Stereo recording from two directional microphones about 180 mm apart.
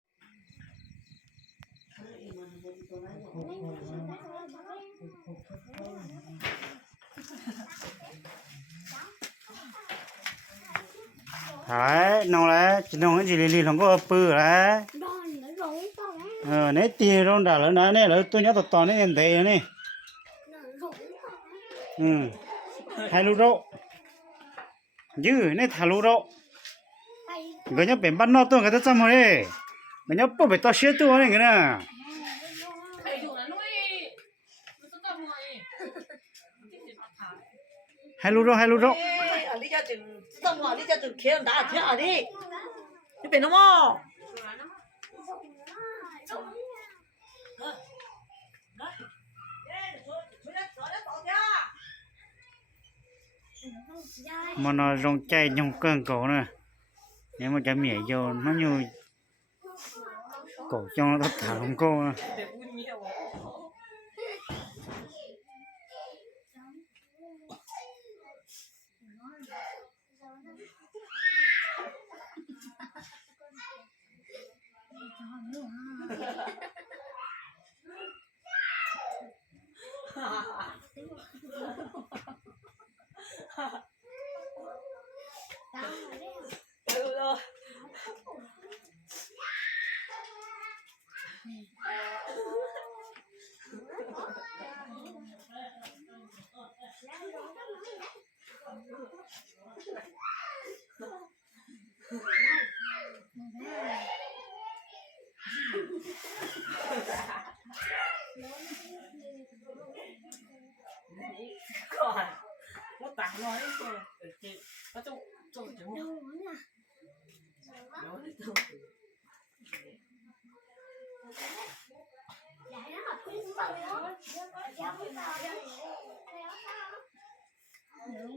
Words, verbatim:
Đấy, nó là chỉ nó cái gì lì nó có bự đấy. Ờ, nấy tiền rồi đã lớn đấy, này tôi nhớ toàn này tiền tệ này. Ừ, hai lú rộ, dữ này thả lú rộ. Cái nhóc bén bắt nó tôi cái đó chăm rồi đấy, cái nhóc bố bị to xé tôi này cái nào. Hai lú rộ, hai lú rộ. Tao mua đi cho tụi kia đã thế à đi,你别弄嘛。mà nó rong chay trong cơn cổ nè, nếu mà chả mía vô nó như cổ cho nó thắt thả không cô nè.我打了一个，我就做什么？然后你就。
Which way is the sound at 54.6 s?
5° left (ahead or behind).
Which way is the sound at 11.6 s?
5° right (ahead or behind).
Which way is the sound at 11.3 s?
10° left (ahead or behind).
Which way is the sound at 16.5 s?
25° right (ahead or behind).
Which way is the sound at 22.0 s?
35° right (ahead or behind).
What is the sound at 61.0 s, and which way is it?
Speech, 15° left (ahead or behind).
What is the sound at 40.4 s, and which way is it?
A woman's voice, 30° right (ahead or behind).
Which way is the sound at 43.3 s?
70° right (ahead or behind).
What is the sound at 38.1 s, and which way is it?
A man's voice, centre (ahead or behind).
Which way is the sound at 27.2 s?
5° right (ahead or behind).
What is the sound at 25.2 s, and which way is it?
Speech, 10° right (ahead or behind).